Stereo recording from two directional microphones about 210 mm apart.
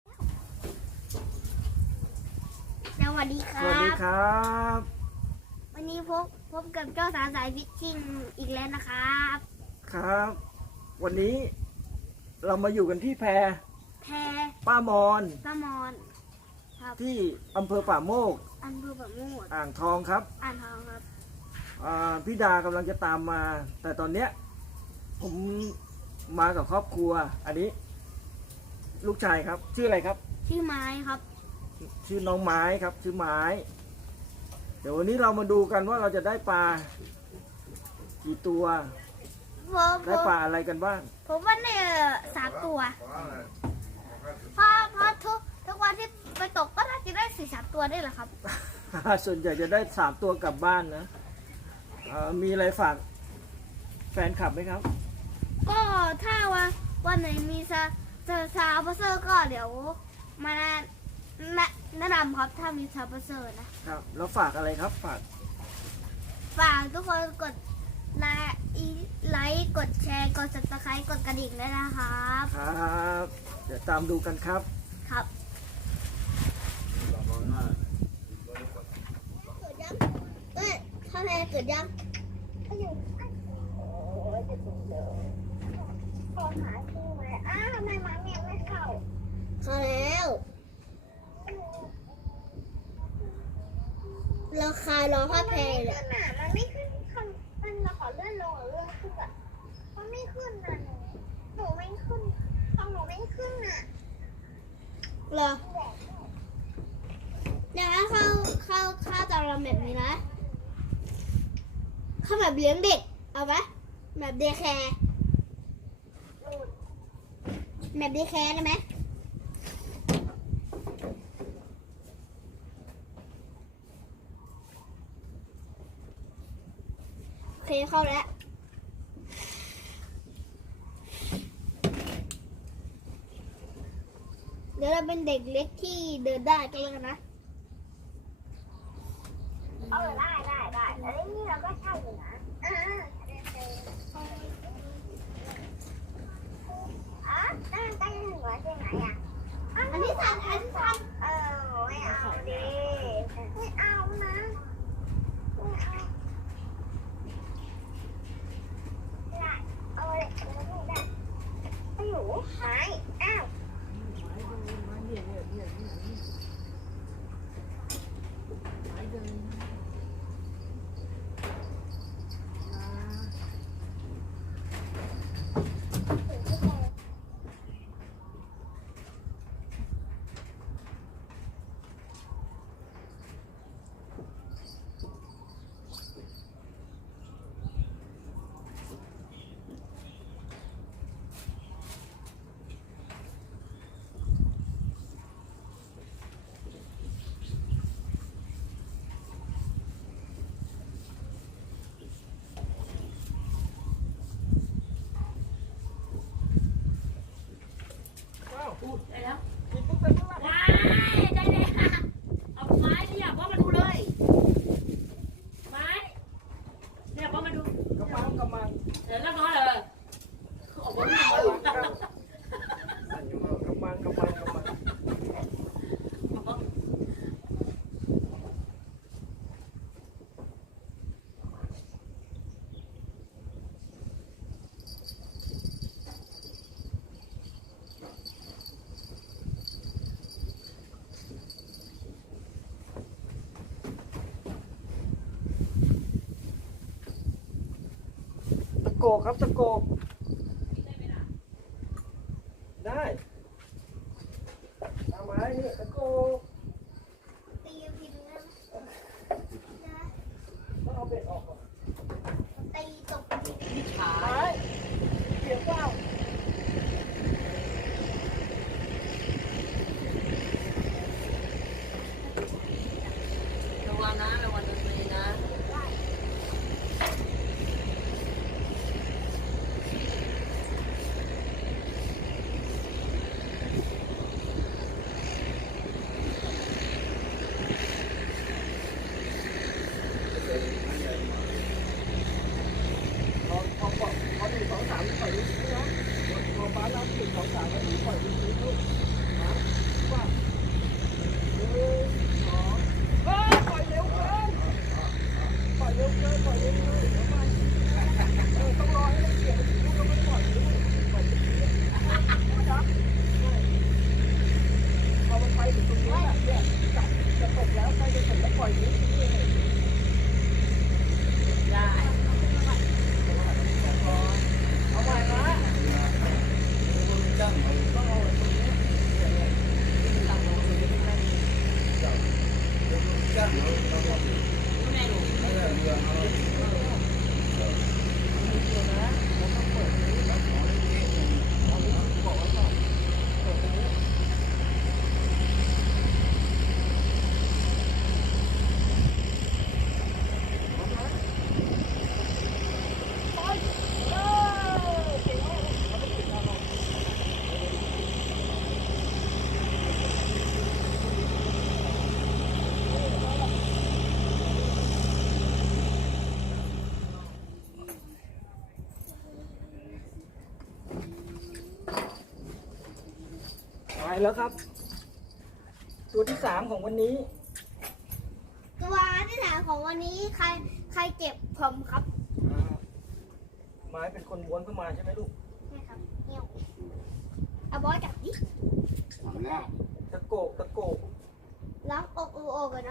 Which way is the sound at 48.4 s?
15° right (ahead or behind).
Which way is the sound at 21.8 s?
15° right (ahead or behind).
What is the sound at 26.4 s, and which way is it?
Speech, 15° right (ahead or behind).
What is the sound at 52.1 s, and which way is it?
Speech, 15° right (ahead or behind).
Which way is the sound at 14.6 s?
15° right (ahead or behind).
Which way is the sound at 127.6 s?
30° right (ahead or behind).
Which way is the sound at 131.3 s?
35° right (ahead or behind).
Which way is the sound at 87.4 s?
30° right (ahead or behind).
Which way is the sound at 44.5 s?
10° left (ahead or behind).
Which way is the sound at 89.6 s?
30° right (ahead or behind).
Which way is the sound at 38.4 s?
15° right (ahead or behind).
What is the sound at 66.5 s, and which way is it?
Speech, 10° left (ahead or behind).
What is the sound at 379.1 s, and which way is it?
Child singing, 30° right (ahead or behind).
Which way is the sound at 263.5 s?
40° left (ahead or behind).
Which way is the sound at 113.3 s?
30° right (ahead or behind).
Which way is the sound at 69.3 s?
10° left (ahead or behind).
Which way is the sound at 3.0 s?
10° left (ahead or behind).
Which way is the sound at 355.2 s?
35° left (ahead or behind).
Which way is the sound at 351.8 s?
40° left (ahead or behind).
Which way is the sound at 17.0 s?
15° right (ahead or behind).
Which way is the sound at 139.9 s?
35° right (ahead or behind).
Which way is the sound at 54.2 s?
10° right (ahead or behind).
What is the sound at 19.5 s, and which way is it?
Speech, 15° right (ahead or behind).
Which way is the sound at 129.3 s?
35° right (ahead or behind).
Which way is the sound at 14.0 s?
10° left (ahead or behind).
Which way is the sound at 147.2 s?
35° right (ahead or behind).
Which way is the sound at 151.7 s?
35° right (ahead or behind).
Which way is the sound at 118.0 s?
35° right (ahead or behind).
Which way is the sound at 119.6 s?
30° right (ahead or behind).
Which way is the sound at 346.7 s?
40° left (ahead or behind).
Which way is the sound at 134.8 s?
30° right (ahead or behind).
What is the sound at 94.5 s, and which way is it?
A woman's voice, 30° right (ahead or behind).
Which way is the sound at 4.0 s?
15° right (ahead or behind).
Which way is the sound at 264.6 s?
40° left (ahead or behind).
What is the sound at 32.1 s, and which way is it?
Speech, 15° right (ahead or behind).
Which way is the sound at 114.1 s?
30° right (ahead or behind).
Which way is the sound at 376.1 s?
Centre (ahead or behind).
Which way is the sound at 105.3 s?
30° right (ahead or behind).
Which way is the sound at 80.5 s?
30° right (ahead or behind).